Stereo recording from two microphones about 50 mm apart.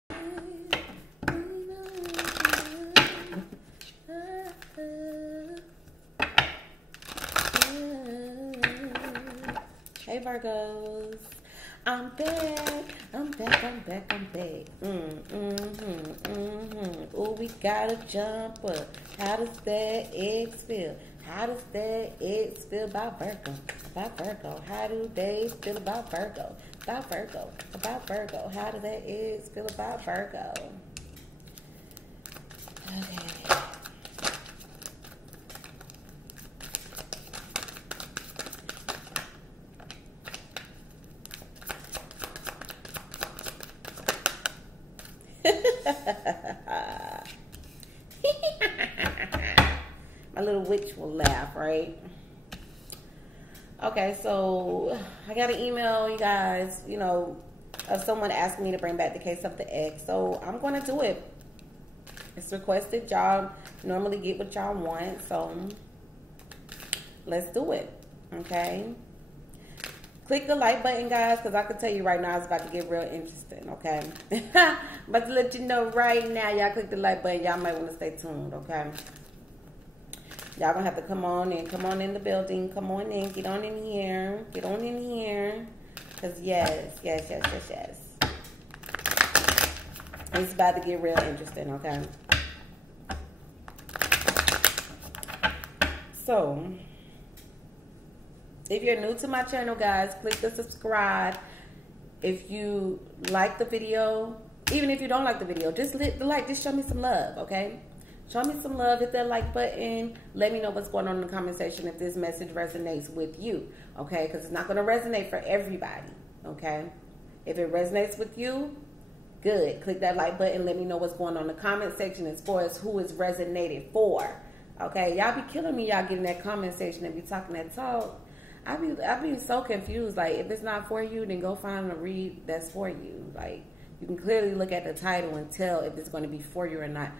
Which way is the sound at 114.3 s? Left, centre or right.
Right.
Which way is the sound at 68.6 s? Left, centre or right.
Right.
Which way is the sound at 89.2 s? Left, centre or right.
Right.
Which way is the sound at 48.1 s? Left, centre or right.
Right.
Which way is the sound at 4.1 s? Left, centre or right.
Right.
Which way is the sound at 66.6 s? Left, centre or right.
Right.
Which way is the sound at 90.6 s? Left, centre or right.
Right.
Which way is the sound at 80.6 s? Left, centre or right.
Right.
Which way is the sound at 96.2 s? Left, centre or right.
Right.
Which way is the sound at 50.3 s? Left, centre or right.
Right.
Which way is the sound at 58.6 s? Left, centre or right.
Right.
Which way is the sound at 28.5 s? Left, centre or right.
Right.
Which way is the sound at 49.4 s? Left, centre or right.
Right.